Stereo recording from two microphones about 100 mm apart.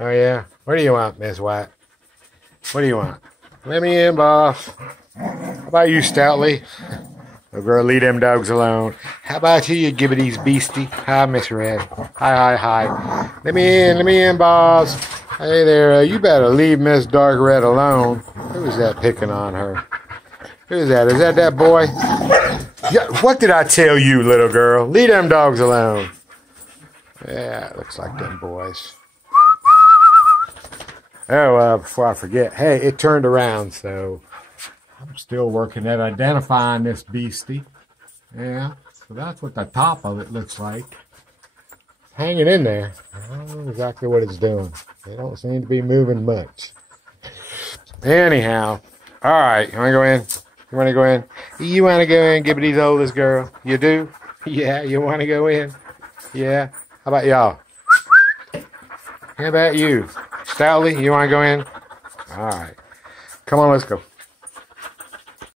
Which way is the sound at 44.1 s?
40° right (ahead or behind).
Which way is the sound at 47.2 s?
30° right (ahead or behind).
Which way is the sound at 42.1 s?
20° right (ahead or behind).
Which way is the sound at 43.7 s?
30° right (ahead or behind).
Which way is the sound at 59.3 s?
20° left (ahead or behind).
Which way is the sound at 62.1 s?
5° left (ahead or behind).